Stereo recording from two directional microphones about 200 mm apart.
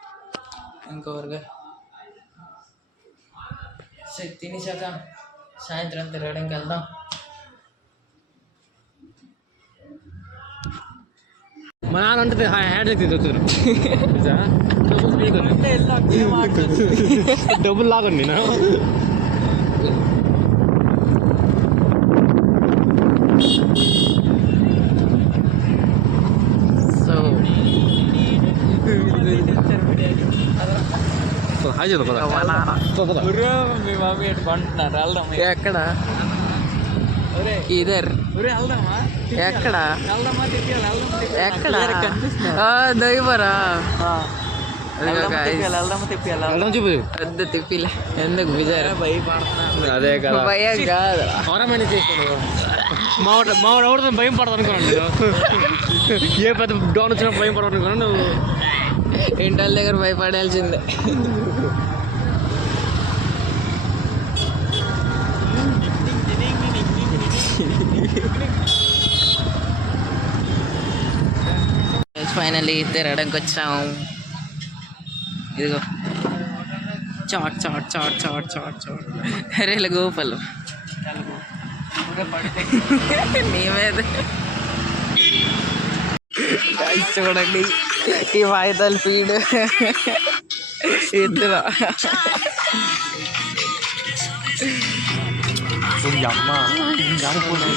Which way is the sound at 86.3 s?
5° left (ahead or behind).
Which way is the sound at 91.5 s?
10° right (ahead or behind).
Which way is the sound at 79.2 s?
Centre (ahead or behind).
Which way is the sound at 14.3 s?
40° right (ahead or behind).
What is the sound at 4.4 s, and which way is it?
Speech, centre (ahead or behind).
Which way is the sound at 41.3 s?
15° right (ahead or behind).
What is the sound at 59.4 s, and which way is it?
A man's voice, 30° right (ahead or behind).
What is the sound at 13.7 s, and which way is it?
Speech, 30° right (ahead or behind).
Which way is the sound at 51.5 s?
55° right (ahead or behind).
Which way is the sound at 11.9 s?
55° right (ahead or behind).